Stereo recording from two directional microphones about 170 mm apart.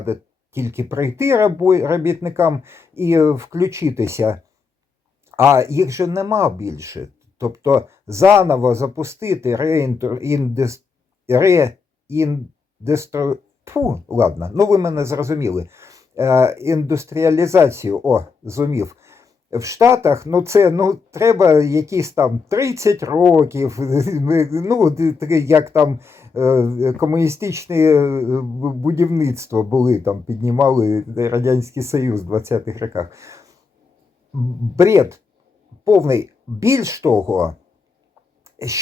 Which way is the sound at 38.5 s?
15° right (ahead or behind).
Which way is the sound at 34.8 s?
15° right (ahead or behind).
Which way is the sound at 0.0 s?
15° right (ahead or behind).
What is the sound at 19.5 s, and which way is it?
Speech, 15° right (ahead or behind).